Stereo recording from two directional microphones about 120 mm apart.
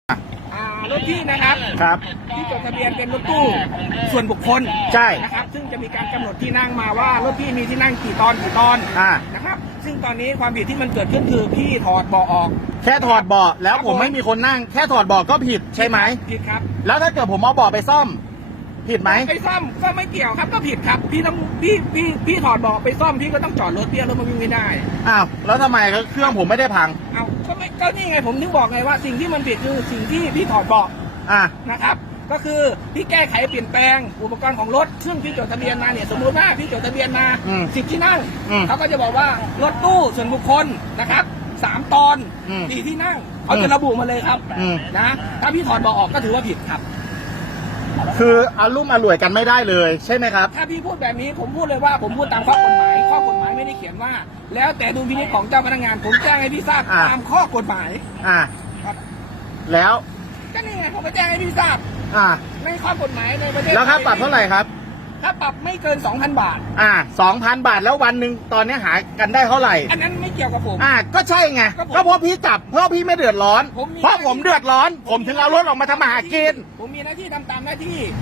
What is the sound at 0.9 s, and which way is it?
Speech, 60° left (ahead or behind).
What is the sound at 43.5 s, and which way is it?
A woman's voice, 45° left (ahead or behind).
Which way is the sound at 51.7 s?
50° left (ahead or behind).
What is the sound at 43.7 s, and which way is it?
Speech, 60° left (ahead or behind).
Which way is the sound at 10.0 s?
75° left (ahead or behind).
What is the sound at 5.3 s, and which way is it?
Speech, 80° left.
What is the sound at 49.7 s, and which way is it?
Speech, 55° left (ahead or behind).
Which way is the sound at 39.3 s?
45° left (ahead or behind).